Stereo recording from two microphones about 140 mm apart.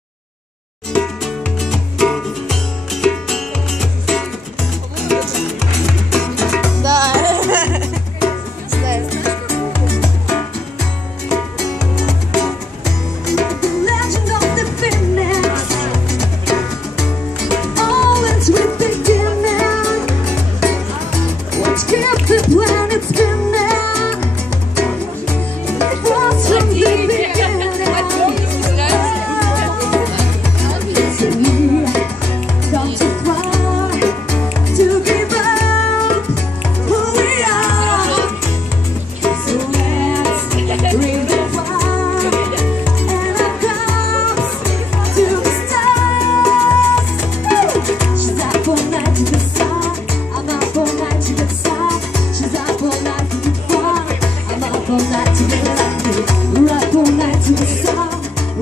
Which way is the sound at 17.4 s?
5° left (ahead or behind).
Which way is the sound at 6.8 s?
25° right (ahead or behind).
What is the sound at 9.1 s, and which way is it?
Music, 15° left (ahead or behind).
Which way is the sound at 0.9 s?
5° left (ahead or behind).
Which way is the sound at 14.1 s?
Centre (ahead or behind).